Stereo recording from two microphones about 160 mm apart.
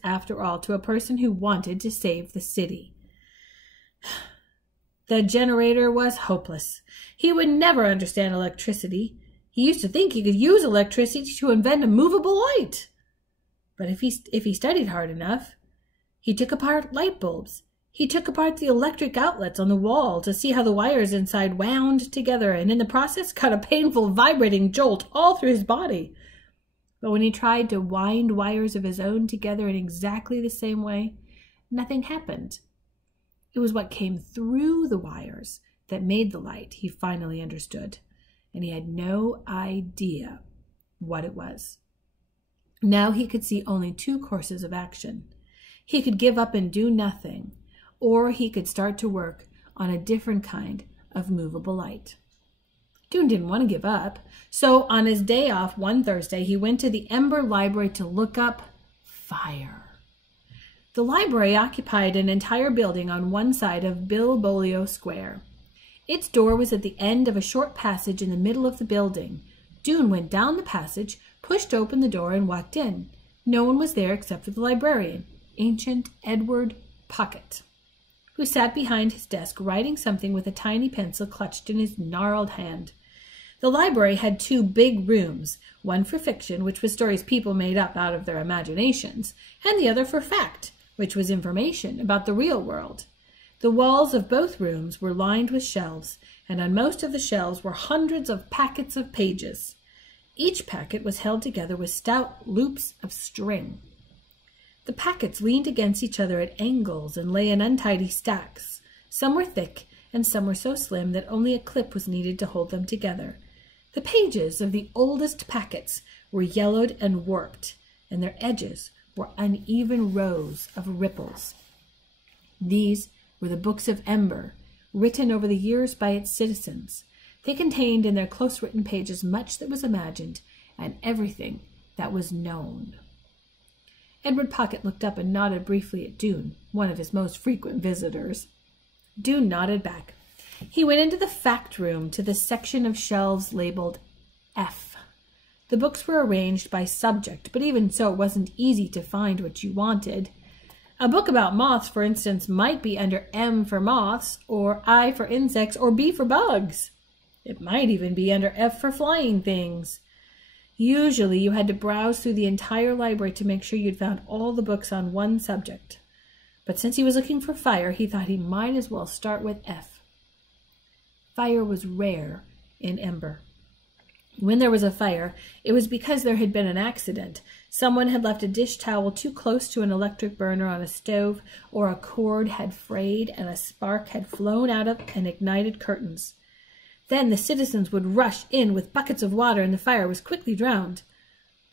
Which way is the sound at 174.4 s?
15° right (ahead or behind).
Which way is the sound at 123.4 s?
40° right (ahead or behind).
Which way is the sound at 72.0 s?
20° right (ahead or behind).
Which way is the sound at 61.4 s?
20° right (ahead or behind).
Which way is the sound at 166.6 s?
20° right (ahead or behind).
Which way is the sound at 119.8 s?
20° right (ahead or behind).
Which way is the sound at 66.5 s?
15° right (ahead or behind).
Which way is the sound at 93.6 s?
20° right (ahead or behind).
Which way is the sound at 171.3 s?
20° right (ahead or behind).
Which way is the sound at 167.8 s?
15° right (ahead or behind).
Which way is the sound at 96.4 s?
20° right (ahead or behind).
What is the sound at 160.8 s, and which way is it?
Speech, 15° right (ahead or behind).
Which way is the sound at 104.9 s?
20° right (ahead or behind).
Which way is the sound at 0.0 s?
15° right (ahead or behind).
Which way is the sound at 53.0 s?
15° right (ahead or behind).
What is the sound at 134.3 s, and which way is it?
Speech, 20° right (ahead or behind).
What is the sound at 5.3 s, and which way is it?
A woman's voice, 15° right (ahead or behind).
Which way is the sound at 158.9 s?
20° right (ahead or behind).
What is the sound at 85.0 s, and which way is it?
A woman's voice, 30° right (ahead or behind).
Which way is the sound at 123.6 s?
20° right (ahead or behind).